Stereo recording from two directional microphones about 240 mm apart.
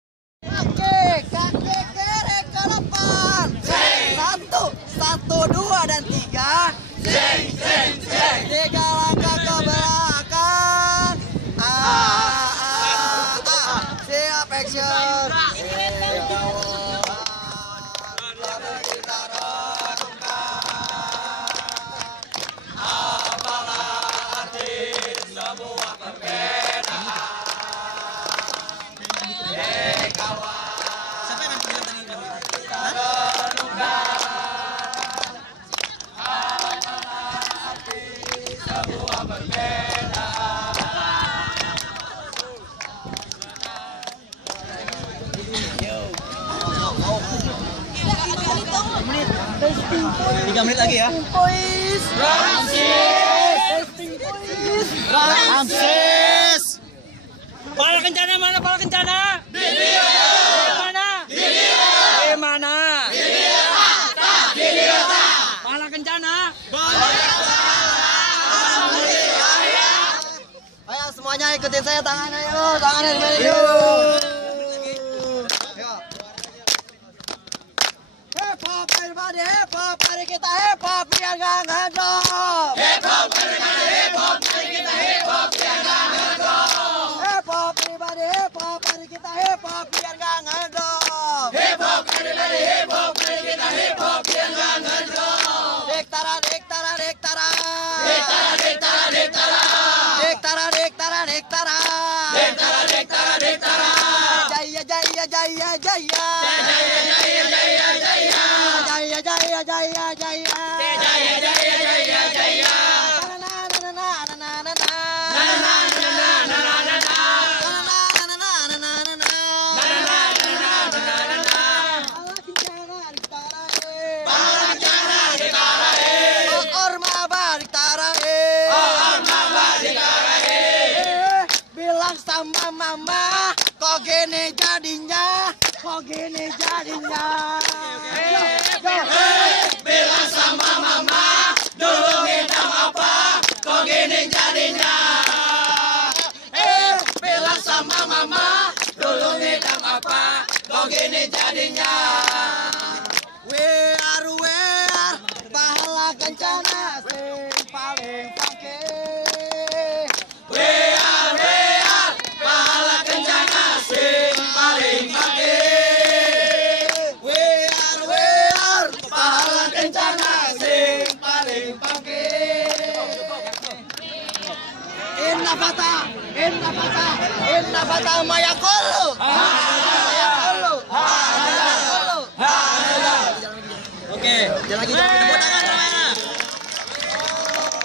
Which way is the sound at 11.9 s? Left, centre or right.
Centre.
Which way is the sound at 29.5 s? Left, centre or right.
Centre.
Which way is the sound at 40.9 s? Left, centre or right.
Left.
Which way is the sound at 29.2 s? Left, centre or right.
Centre.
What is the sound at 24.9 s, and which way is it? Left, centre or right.
Chant, centre.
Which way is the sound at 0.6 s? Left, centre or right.
Centre.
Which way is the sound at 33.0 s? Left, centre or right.
Centre.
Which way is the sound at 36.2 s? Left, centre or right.
Centre.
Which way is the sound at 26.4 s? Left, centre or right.
Centre.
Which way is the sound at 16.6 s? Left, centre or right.
Centre.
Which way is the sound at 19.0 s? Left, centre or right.
Centre.